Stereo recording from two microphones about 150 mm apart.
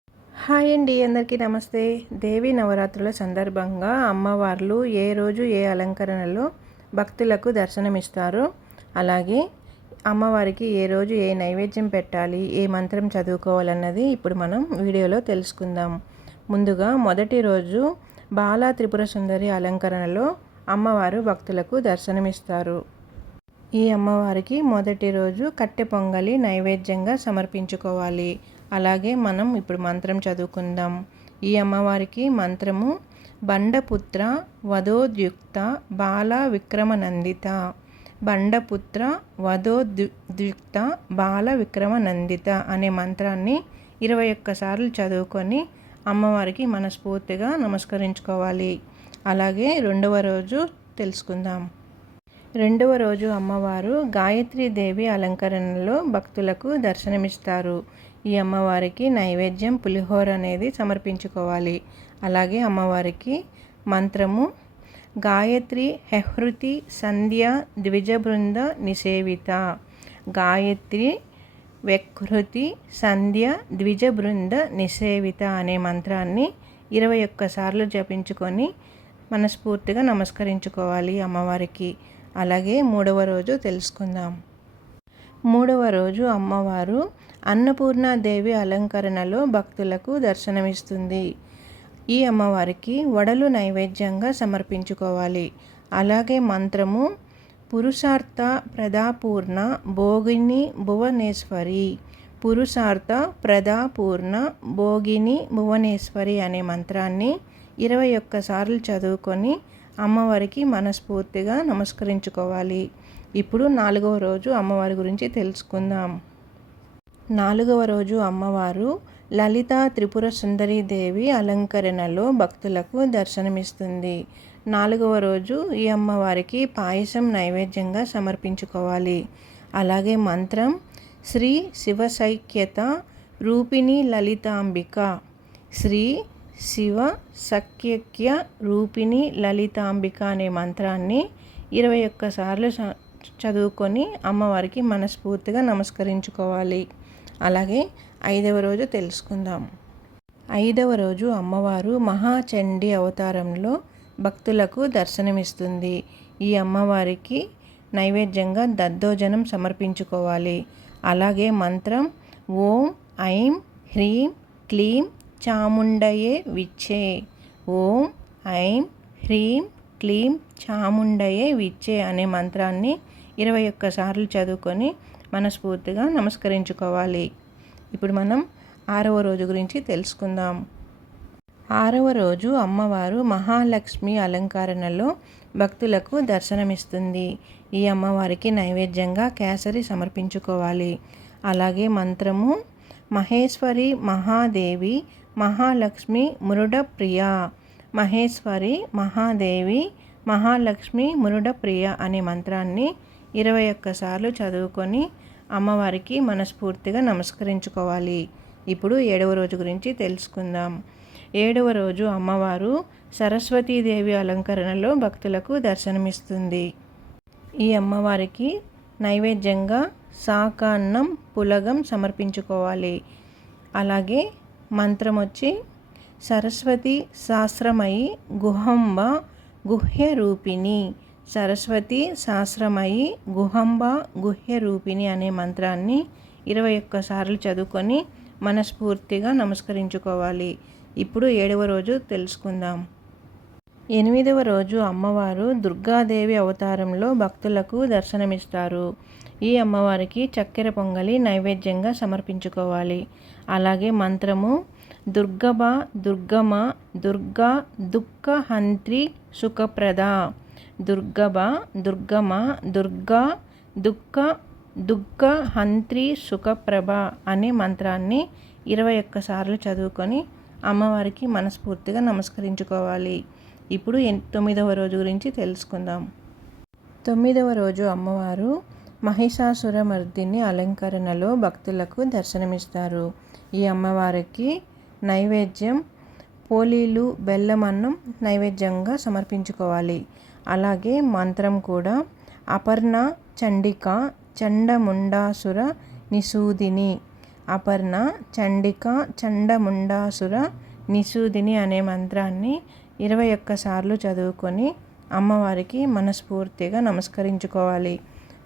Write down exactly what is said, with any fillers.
Hi అండి, అందరికీ నమస్తే. దేవి నవరాత్రుల సందర్భంగా అమ్మవార్లు ఏ రోజు ఏ అలంకరణలో భక్తులకు దర్శనమిస్తారు, అలాగే అమ్మవారికి ఏ రోజు ఏ నైవేద్యం పెట్టాలి, ఏ మంత్రం చదువుకోవాలన్నది ఇప్పుడు మనం వీడియోలో తెలుసుకుందాం. ముందుగా మొదటి రోజు బాలా త్రిపుర సుందరి అలంకరణలో అమ్మవారు భక్తులకు దర్శనమిస్తారు. ఈ అమ్మవారికి మొదటి రోజు కట్టె పొంగలి నైవేద్యంగా సమర్పించుకోవాలి. అలాగే మనం ఇప్పుడు మంత్రం చదువుకుందాం. ఈ అమ్మవారికి మంత్రము బండపుత్ర వదోద్యుక్త బాల విక్రమనందిత. బండపుత్ర వదోద్యుక్త బాల విక్రమనందిత అనే మంత్రాన్ని ఇరవై ఒక్కసార్లు చదువుకొని అమ్మవారికి మనస్ఫూర్తిగా నమస్కరించుకోవాలి. అలాగే రెండవ రోజు తెలుసుకుందాం. రెండవ రోజు అమ్మవారు గాయత్రీదేవి అలంకరణలో భక్తులకు దర్శనమిస్తారు. ఈ అమ్మవారికి నైవేద్యం పులిహోర అనేది సమర్పించుకోవాలి. అలాగే అమ్మవారికి మంత్రము గాయత్రి హెహృతి సంధ్య ద్విజబృంద నిసేవిత. గాయత్రి వెహృతి సంధ్య ద్విజబృంద నిసేవిత అనే మంత్రాన్ని ఇరవై ఒక్కసార్లు జపించుకొని మనస్ఫూర్తిగా నమస్కరించుకోవాలి అమ్మవారికి. అలాగే మూడవ రోజు తెలుసుకుందాం. మూడవ రోజు అమ్మవారు అన్నపూర్ణాదేవి అలంకరణలో భక్తులకు దర్శనమిస్తుంది. ఈ అమ్మవారికి వడలు నైవేద్యంగా సమర్పించుకోవాలి. అలాగే మంత్రము పురుషార్థ ప్రదాపూర్ణ భోగిని భువనేశ్వరి. పురుషార్థ ప్రదాపూర్ణ భోగిని భువనేశ్వరి అనే మంత్రాన్ని ఇరవై ఒక్కసార్లు చదువుకొని అమ్మవారికి మనస్ఫూర్తిగా నమస్కరించుకోవాలి. ఇప్పుడు నాలుగవ రోజు అమ్మవారి గురించి తెలుసుకుందాం. నాలుగవ రోజు అమ్మవారు లలితా త్రిపుర సుందరి దేవి అలంకరణలో భక్తులకు దర్శనమిస్తుంది. నాలుగవ రోజు ఈ అమ్మవారికి పాయసం నైవేద్యంగా సమర్పించుకోవాలి. అలాగే మంత్రం శ్రీ శివసైక్యత రూపిణి లలితాంబిక. శ్రీ శివ సఖ్యక్య రూపిణి లలితాంబిక అనే మంత్రాన్ని ఇరవై ఒక్కసార్లు చదువుకొని అమ్మవారికి మనస్ఫూర్తిగా నమస్కరించుకోవాలి. అలాగే ఐదవ రోజు తెలుసుకుందాం. ఐదవ రోజు అమ్మవారు మహాచండీ అవతారంలో భక్తులకు దర్శనమిస్తుంది. ఈ అమ్మవారికి నైవేద్యంగా దద్దోజనం సమర్పించుకోవాలి. అలాగే మంత్రం ఓం ఐం హ్రీం క్లీం చాముండయే విచ్చే. ఓం ఐం హ్రీం క్లీం చాముండయే విచ్చే అనే మంత్రాన్ని ఇరవై ఒక్కసార్లు చదువుకొని మనస్ఫూర్తిగా నమస్కరించుకోవాలి. ఇప్పుడు మనం ఆరవ రోజు గురించి తెలుసుకుందాం. ఆరవ రోజు అమ్మవారు మహాలక్ష్మి అలంకరణలో భక్తులకు దర్శనమిస్తుంది. ఈ అమ్మవారికి నైవేద్యంగా కేసరి సమర్పించుకోవాలి. అలాగే మంత్రము మహేశ్వరి మహాదేవి మహాలక్ష్మి మురుడ ప్రియ, మహేశ్వరి మహాదేవి మహాలక్ష్మి మురుడ ప్రియ అనే మంత్రాన్ని ఇరవై ఒక్కసార్లు చదువుకొని అమ్మవారికి మనస్ఫూర్తిగా నమస్కరించుకోవాలి. ఇప్పుడు ఏడవ రోజు గురించి తెలుసుకుందాం. ఏడవ రోజు అమ్మవారు సరస్వతీదేవి అలంకరణలో భక్తులకు దర్శనమిస్తుంది. ఈ అమ్మవారికి నైవేద్యంగా శాకాన్నం పులగం సమర్పించుకోవాలి. అలాగే మంత్రం వచ్చి సరస్వతి సహస్రమయి గుహంబ గుహ్య రూపిణి, సరస్వతి సహస్రమయి గుహంబ గుహ్య రూపిణి అనే మంత్రాన్ని ఇరవై ఒక్కసార్లు చదువుకొని మనస్ఫూర్తిగా నమస్కరించుకోవాలి. ఇప్పుడు ఏడవ రోజు తెలుసుకుందాం. ఎనిమిదవ రోజు అమ్మవారు దుర్గాదేవి అవతారంలో భక్తులకు దర్శనమిస్తారు. ఈ అమ్మవారికి చక్కెర పొంగలి నైవేద్యంగా సమర్పించుకోవాలి. అలాగే మంత్రము దుర్గమ దుర్గమ దుర్గా దుఃఖ హంత్రి సుఖప్రద, దుర్గమ దుర్గమ దుర్గా దుఃఖ దుఃఖ హంత్రి సుఖప్రభ అనే మంత్రాన్ని ఇరవై ఒక్కసార్లు చదువుకొని అమ్మవారికి మనస్ఫూర్తిగా నమస్కరించుకోవాలి. ఇప్పుడు తొమ్మిదవ రోజు గురించి తెలుసుకుందాం. తొమ్మిదవ రోజు అమ్మవారు మహిషాసురమర్దిని అలంకరణలో భక్తులకు దర్శనమిస్తారు. ఈ అమ్మవారికి నైవేద్యం పోలీలు బెల్లమన్నం నైవేద్యంగా సమర్పించుకోవాలి. అలాగే మంత్రం కూడా అపర్ణ చండిక చండముండాసుర నిషూదిని, అపర్ణ చండిక చండముండాసుర నిషూదిని అనే మంత్రాన్ని ఇరవై ఒక్కసార్లు చదువుకొని అమ్మవారికి మనస్ఫూర్తిగా నమస్కరించుకోవాలి.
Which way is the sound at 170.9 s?
Centre (ahead or behind).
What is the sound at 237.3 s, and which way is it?
Speech, 10° right (ahead or behind).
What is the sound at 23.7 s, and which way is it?
A woman's voice, 30° right (ahead or behind).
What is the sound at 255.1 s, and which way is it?
Speech, 10° right (ahead or behind).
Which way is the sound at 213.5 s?
10° right (ahead or behind).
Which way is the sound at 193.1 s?
20° right (ahead or behind).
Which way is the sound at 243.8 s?
20° right (ahead or behind).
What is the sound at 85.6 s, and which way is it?
Speech, 15° right (ahead or behind).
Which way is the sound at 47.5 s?
10° right (ahead or behind).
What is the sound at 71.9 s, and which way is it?
Speech, 15° right (ahead or behind).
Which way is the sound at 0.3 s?
30° right (ahead or behind).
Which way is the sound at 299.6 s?
10° right (ahead or behind).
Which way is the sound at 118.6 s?
20° right (ahead or behind).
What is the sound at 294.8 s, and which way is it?
A woman's voice, 5° right (ahead or behind).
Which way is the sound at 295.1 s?
20° right (ahead or behind).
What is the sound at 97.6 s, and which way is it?
Speech, 20° right (ahead or behind).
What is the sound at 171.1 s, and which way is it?
Speech, 15° right (ahead or behind).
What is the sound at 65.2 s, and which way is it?
Speech, 20° right (ahead or behind).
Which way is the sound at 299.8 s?
20° right (ahead or behind).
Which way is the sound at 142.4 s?
10° right (ahead or behind).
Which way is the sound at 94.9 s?
20° right (ahead or behind).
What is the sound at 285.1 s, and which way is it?
Speech, 25° right (ahead or behind).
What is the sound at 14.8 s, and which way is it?
A woman's voice, 30° right (ahead or behind).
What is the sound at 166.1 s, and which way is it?
Speech, 15° right (ahead or behind).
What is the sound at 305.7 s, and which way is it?
Speech, 20° right (ahead or behind).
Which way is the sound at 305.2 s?
5° right (ahead or behind).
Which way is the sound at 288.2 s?
25° right (ahead or behind).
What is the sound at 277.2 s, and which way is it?
A woman's voice, 30° right (ahead or behind).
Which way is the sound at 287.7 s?
10° right (ahead or behind).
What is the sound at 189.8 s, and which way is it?
Speech, 15° right (ahead or behind).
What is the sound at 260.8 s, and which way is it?
Speech, 10° left (ahead or behind).